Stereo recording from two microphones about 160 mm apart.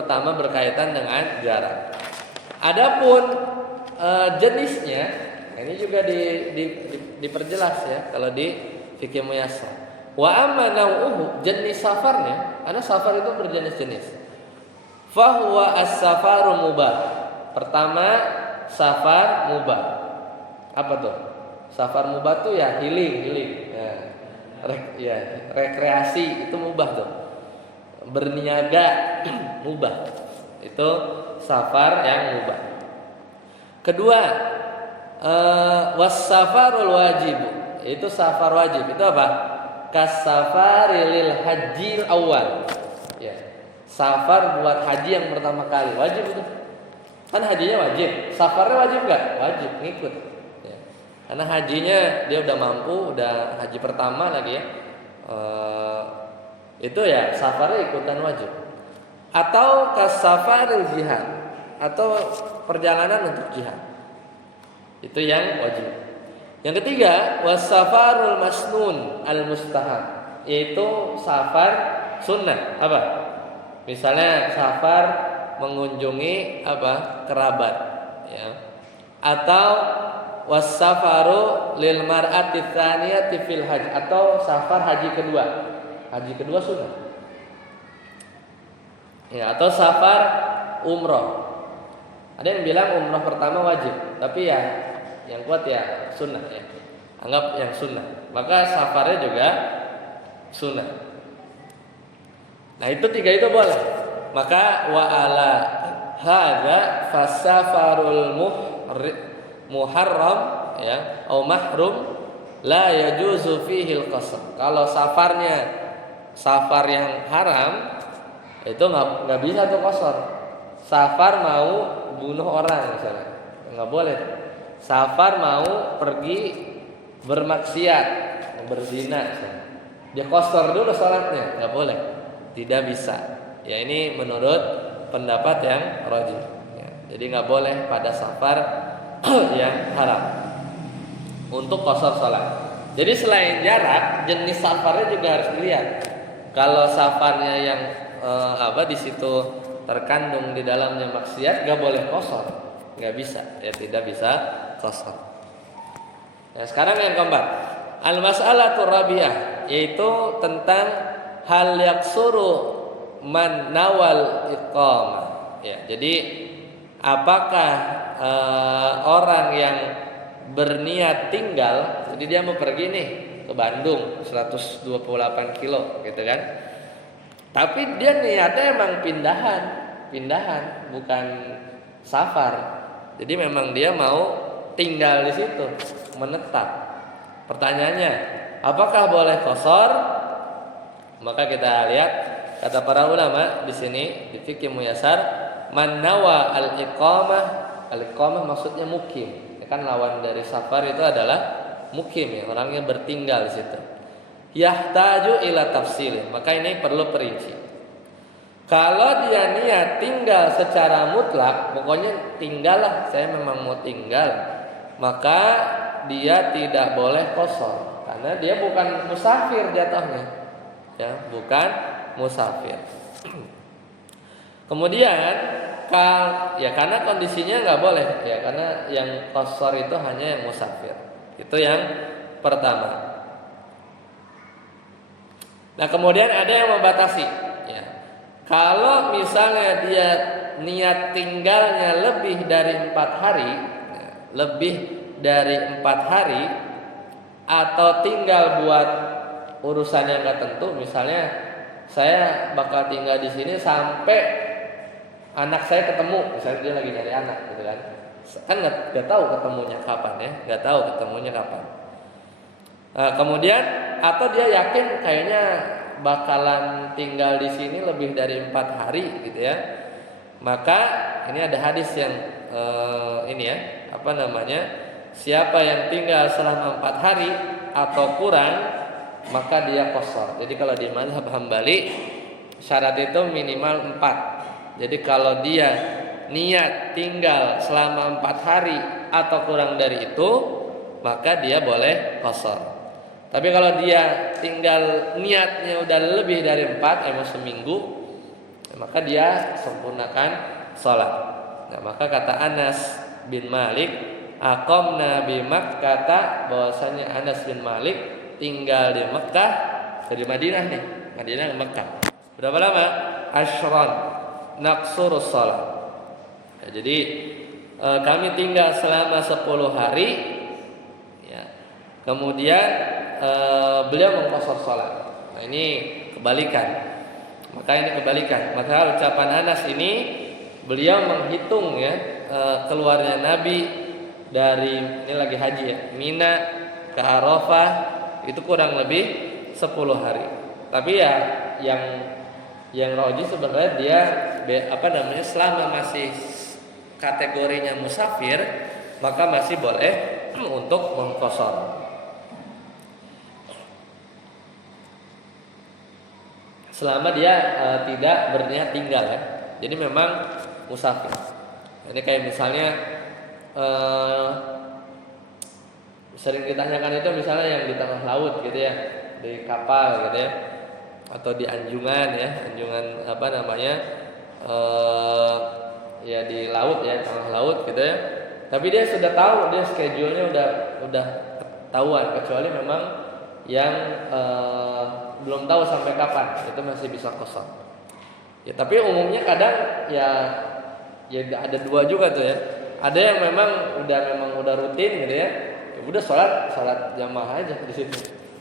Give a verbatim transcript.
Pertama berkaitan dengan jarak. Adapun e, jenisnya, ini juga di, di, di, diperjelas ya kalau di fikih muyassar. Wa amma nau'uhu, jenis safarnya, karena safar itu berjenis-jenis. Fa huwa as-safaru mubah. Pertama, safar mubah. Apa tuh? Safar mubah tuh ya healing, healing. Ya, Re, ya rekreasi itu mubah tuh. Berniaga mubah. Itu safar yang mubah. Kedua, uh, was-safarul wajib. Itu safar wajib. Itu apa? Kas-safari lil hajjil awal. Ya. Safar buat haji yang pertama kali. Wajib itu. Kan hajinya wajib. Safarnya wajib enggak? Wajib, ngikut. Ya. Karena hajinya dia udah mampu, udah haji pertama lagi ya. Uh, itu ya safarnya ikutan wajib. Atau kas-safaril jihad, atau perjalanan untuk jihad. Itu yang wajib. Yang ketiga, was-safarul masnun al-mustahab, yaitu safar sunnah. Apa? Misalnya safar mengunjungi apa? Kerabat, ya. Atau was-safaru lil mar'ati tsaniyati fil hajj, atau safar haji kedua. Haji kedua sunnah. Ya, atau safar umroh. Ada yang bilang umroh pertama wajib, tapi ya yang kuat ya sunnah ya. Anggap yang sunnah. Maka safarnya juga sunnah. Nah, itu tiga itu boleh. Maka wa ala hadza fasafarul muharram ya, atau mahrum la yajuzu fihi al-qasr. Kalau safarnya safar yang haram, itu nggak nggak bisa tuh qasar. Safar mau bunuh orang misalnya, nggak boleh. Safar mau pergi bermaksiat, berzina, misalnya. Dia qasar dulu salatnya, nggak boleh, tidak bisa. Ya, ini menurut pendapat yang rajih. Ya, jadi nggak boleh pada safar yang haram untuk qasar salat. Jadi selain jarak, jenis safarnya juga harus dilihat. Kalau safarnya yang eh, apa di situ terkandung di dalamnya maksiat, gak boleh qasar, gak bisa, ya tidak bisa qasar. Nah, sekarang yang keempat, al-mas'alatu rabi'ah, yaitu tentang hal yaksuru man nawal iqamah. Ya, jadi apakah eh, orang yang berniat tinggal, jadi dia mau pergi nih ke Bandung seratus dua puluh delapan kilo gitu kan. Tapi dia niatnya emang pindahan, pindahan bukan safar. Jadi memang dia mau tinggal di situ, menetap. Pertanyaannya, apakah boleh qasar? Maka kita lihat kata para ulama di sini di fikih muyassar, man nawa al-iqamah, al-iqamah maksudnya mukim. Ya kan lawan dari safar itu adalah mukim, ya, orangnya bertinggal di situ. Yahtaju ila tafsil, maka ini perlu perinci. Kalau dia niat tinggal secara mutlak, pokoknya tinggal lah, saya memang mau tinggal, maka dia tidak boleh qashar karena dia bukan musafir jatuhnya, ya, bukan musafir. Kemudian kal, ya karena kondisinya nggak boleh, ya karena yang qashar itu hanya yang musafir. Itu yang pertama. Nah kemudian ada yang membatasi. Kalau misalnya dia niat tinggalnya lebih dari empat hari, lebih dari empat hari, atau tinggal buat urusan yang nggak tentu, misalnya saya bakal tinggal di sini sampai anak saya ketemu, misalnya dia lagi nyari anak, gitu kan? Kan nggak nggak tahu ketemunya kapan ya, nggak tahu ketemunya kapan. Nah, kemudian atau dia yakin kayaknya bakalan tinggal di sini lebih dari empat hari gitu ya, maka ini ada hadis yang eh, ini ya apa namanya, siapa yang tinggal selama empat hari atau kurang maka dia qashar. Jadi kalau di mazhab Hambali syarat itu minimal empat. Jadi kalau dia niat tinggal selama empat hari atau kurang dari itu maka dia boleh qashar. Tapi kalau dia tinggal niatnya udah lebih dari empat, emang seminggu, maka dia sempurnakan sholat. Nah, maka kata Anas bin Malik, aqamna bi Makkah, bahwasanya Anas bin Malik tinggal di Mekah, dari Madinah nih, Madinah ke Mekah. Berapa lama? Ashran naqsurus sholat. Ya, jadi e, kami tinggal selama sepuluh hari, ya. Kemudian Uh, beliau mengqashar sholat. Nah ini kebalikan. Maka ini kebalikan. Maka ucapan Anas ini beliau menghitung ya uh, keluarnya Nabi dari ini lagi haji ya, Mina ke Arafah itu kurang lebih sepuluh hari. Tapi ya yang yang roji sebenarnya dia apa namanya selama masih kategorinya musafir maka masih boleh untuk mengqashar. Selama dia e, tidak berniat tinggal ya. Jadi memang musafir. Ini kayak misalnya e, sering ditanyakan itu misalnya yang di tengah laut gitu ya, di kapal gitu ya, atau di anjungan ya, anjungan apa namanya e, ya di laut ya, tengah laut gitu ya. Tapi dia sudah tahu, dia schedule-nya udah udah ketahuan, kecuali memang yang e, belum tahu sampai kapan, itu masih bisa qashar. Ya tapi umumnya kadang ya ya ada dua juga tuh ya. Ada yang memang udah memang udah rutin gitu ya. Ya udah sholat sholat jamaah aja di situ.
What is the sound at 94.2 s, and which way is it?
A man's voice, 35° right (ahead or behind).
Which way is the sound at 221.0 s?
40° right (ahead or behind).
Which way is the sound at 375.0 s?
40° right (ahead or behind).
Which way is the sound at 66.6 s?
40° right (ahead or behind).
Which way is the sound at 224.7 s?
40° right (ahead or behind).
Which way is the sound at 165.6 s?
40° right (ahead or behind).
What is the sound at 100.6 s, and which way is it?
A man's voice, 40° right (ahead or behind).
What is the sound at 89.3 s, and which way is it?
A man's voice, 40° right (ahead or behind).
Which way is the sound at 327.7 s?
40° right (ahead or behind).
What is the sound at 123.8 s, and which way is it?
A man's voice, 35° right (ahead or behind).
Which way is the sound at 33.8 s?
40° right (ahead or behind).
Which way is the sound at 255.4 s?
35° right (ahead or behind).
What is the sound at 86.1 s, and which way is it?
A man's voice, 35° right (ahead or behind).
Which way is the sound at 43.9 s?
40° right (ahead or behind).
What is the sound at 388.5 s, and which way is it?
A man's voice, 40° right (ahead or behind).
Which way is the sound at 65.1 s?
40° right (ahead or behind).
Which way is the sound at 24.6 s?
35° right (ahead or behind).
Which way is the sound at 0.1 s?
40° right (ahead or behind).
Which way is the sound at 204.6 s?
40° right (ahead or behind).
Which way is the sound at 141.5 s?
40° right (ahead or behind).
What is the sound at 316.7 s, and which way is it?
A man's voice, 40° right (ahead or behind).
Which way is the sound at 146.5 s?
40° right (ahead or behind).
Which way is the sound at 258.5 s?
40° right (ahead or behind).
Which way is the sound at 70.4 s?
35° right (ahead or behind).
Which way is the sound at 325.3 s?
35° right (ahead or behind).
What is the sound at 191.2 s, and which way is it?
A man's voice, 40° right (ahead or behind).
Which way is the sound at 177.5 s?
40° right (ahead or behind).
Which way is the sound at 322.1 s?
40° right (ahead or behind).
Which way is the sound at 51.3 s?
40° right (ahead or behind).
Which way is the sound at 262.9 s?
40° right (ahead or behind).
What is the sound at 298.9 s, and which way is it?
A man's voice, 40° right (ahead or behind).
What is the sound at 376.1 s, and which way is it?
A man's voice, 35° right (ahead or behind).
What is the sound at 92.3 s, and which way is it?
A man's voice, 35° right (ahead or behind).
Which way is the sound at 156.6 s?
30° right (ahead or behind).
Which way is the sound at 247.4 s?
40° right (ahead or behind).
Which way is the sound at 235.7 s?
40° right (ahead or behind).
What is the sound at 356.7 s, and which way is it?
A man's voice, 40° right (ahead or behind).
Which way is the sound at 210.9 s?
35° right (ahead or behind).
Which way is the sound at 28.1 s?
35° right (ahead or behind).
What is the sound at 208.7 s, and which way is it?
A man's voice, 40° right (ahead or behind).